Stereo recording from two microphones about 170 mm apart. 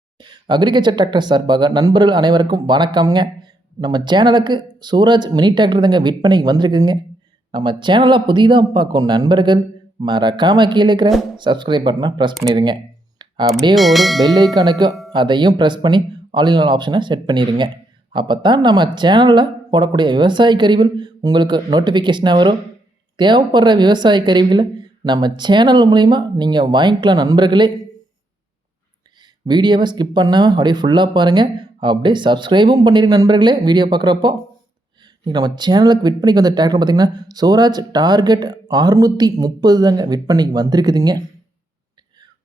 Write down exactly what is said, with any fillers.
Agriculture tractor சார்பாக நண்பர்கள் அனைவருக்கும் வணக்கம்ங்க. நம்ம சேனலுக்கு சூராஜ் மினி டிராக்டர் தாங்க விற்பனைக்கு வந்திருக்குங்க. நம்ம சேனலை புதிதாக பார்க்கும் நண்பர்கள் மறக்காமல் கீழே இருக்கிற சப்ஸ்கிரைப் பட்டனை ப்ரெஸ் பண்ணிடுங்க. அப்படியே ஒரு பெல் ஐக்கானுக்கும் அதையும் ப்ரெஸ் பண்ணி ஆல் இன் ஆல் ஆப்ஷனை செட் பண்ணிடுங்க. அப்போ தான் நம்ம சேனலில் போடக்கூடிய விவசாய கருவிகள் உங்களுக்கு நோட்டிஃபிகேஷனாக வரும். தேவைப்படுற விவசாய கருவிகளை நம்ம சேனல் மூலிமா நீங்கள் வாங்கிக்கலாம் நண்பர்களே. வீடியோவை ஸ்கிப் பண்ணாமல் அப்படியே ஃபுல்லாக பாருங்கள். அப்படியே சப்ஸ்கிரைபும் பண்ணிடுங்க நண்பர்களே. வீடியோ பார்க்குறப்போ இன்றைக்கி நம்ம சேனலுக்கு விற்பனைக்கு வந்த டிராக்டர் பார்த்திங்கன்னா சோராஜ் டார்கெட் அறுநூற்றி முப்பது தாங்க விற்பனைக்கு வந்திருக்குதுங்க.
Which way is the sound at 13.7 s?
Centre (ahead or behind).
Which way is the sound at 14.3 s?
25° right (ahead or behind).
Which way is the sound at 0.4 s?
25° right (ahead or behind).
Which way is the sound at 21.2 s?
25° right (ahead or behind).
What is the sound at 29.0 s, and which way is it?
Speech, 25° right (ahead or behind).